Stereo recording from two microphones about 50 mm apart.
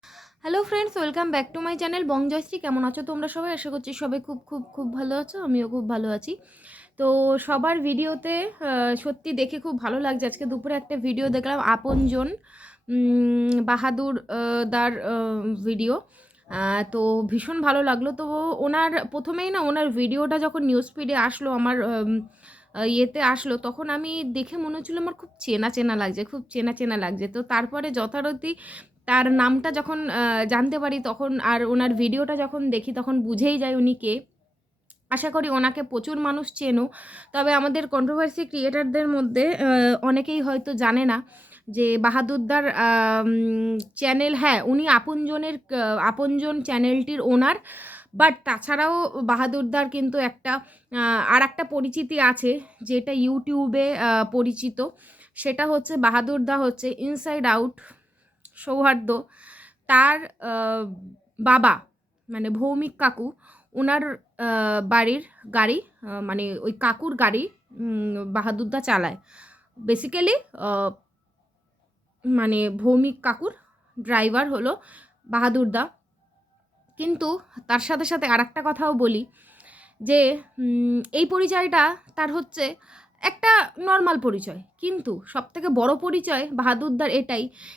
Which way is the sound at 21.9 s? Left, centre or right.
Right.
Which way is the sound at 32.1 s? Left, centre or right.
Right.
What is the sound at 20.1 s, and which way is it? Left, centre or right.
A woman's voice, right.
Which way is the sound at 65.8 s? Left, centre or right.
Right.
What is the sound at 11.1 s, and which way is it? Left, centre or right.
A woman's voice, centre.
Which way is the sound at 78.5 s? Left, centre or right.
Right.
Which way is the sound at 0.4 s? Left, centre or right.
Centre.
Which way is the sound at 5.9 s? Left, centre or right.
Centre.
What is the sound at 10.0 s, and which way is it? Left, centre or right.
Speech, right.